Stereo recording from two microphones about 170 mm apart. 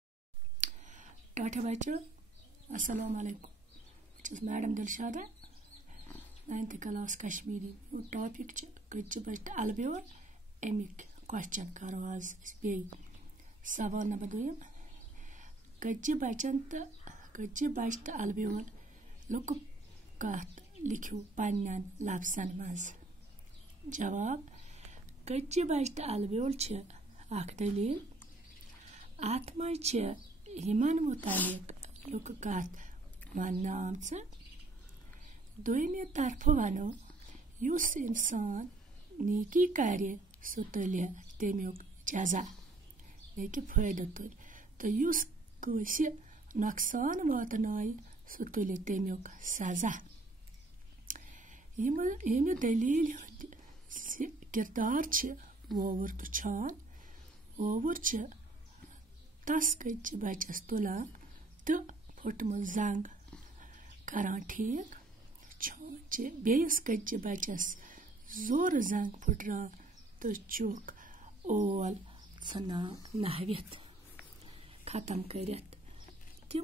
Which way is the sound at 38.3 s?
50° right (ahead or behind).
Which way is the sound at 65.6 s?
55° right (ahead or behind).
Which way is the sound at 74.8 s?
40° right (ahead or behind).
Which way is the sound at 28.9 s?
40° right (ahead or behind).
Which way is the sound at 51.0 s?
50° right (ahead or behind).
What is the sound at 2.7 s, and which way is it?
A woman's voice, 50° right (ahead or behind).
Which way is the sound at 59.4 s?
50° right (ahead or behind).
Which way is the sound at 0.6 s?
45° right (ahead or behind).